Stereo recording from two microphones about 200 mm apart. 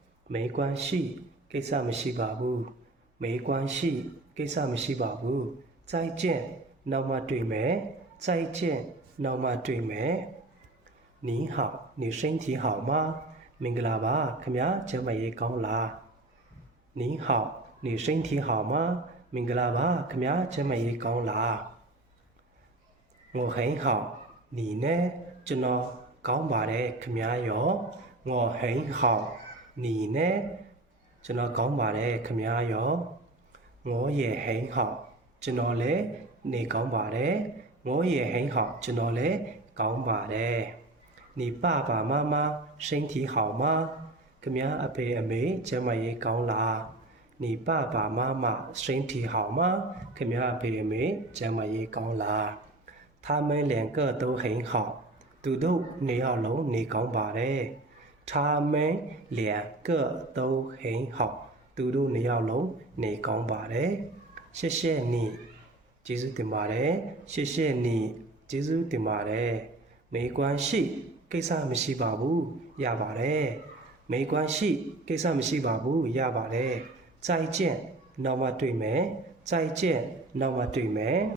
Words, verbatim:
没关系，ကိစ္စမရှိပါဘူး没关系，ကိစ္စမရှိပါဘူး再见，နောက်မှတွေ့မယ်再见，နောက်မှတွေ့မယ်你好，你身体好吗？မင်္ဂလာပါခင်ဗျာကျန်းမာရေးကောင်းလား你好，你身体好吗？မင်္ဂလာပါခင်ဗျာကျန်းမာရေးကောင်းလား我很好，你呢？ကျွန်တော်ကောင်းပါတယ်ခင်ဗျာရော我很好，你呢？ကျွန်တော်ကောင်းပါတယ်ခင်ဗျာရော我也很好，ကျွန်တော်လည်းနေကောင်းပါတယ်我也很好，ကျွန်တော်လည်းကောင်းပါတယ်你爸爸妈妈身体好吗？ခင်ဗျာအဖေအမေကျန်းမာရေးကောင်းလား你爸爸妈妈身体好吗？ခင်ဗျာအဖေအမေကျန်းမာရေးကောင်းလား他们两个都很好，သူတို့နေအောင်လုံးနေကောင်းပါတယ်他们两个都很好，သူတို့နေအောင်လုံးနေကောင်းပါတယ်谢谢你ကျေးဇူးတင်ပါတယ်谢谢你ကျေးဇူးတင်ပါတယ်没关系ကိစ္စမရှိပါဘူးရပါတယ်没关系ကိစ္စမရှိပါဘူးရပါတယ်再见နောက်မှတွေ့မယ်再见နောက်မှတွေ့မယ်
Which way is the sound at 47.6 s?
55° right (ahead or behind).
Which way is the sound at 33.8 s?
40° right (ahead or behind).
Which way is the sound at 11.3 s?
35° right (ahead or behind).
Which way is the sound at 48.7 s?
40° right (ahead or behind).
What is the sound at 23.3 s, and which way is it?
Speech, 35° right (ahead or behind).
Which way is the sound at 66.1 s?
35° right (ahead or behind).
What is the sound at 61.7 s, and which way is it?
Speech, 40° right (ahead or behind).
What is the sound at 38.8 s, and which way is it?
Speech, 45° right (ahead or behind).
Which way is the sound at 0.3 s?
50° right (ahead or behind).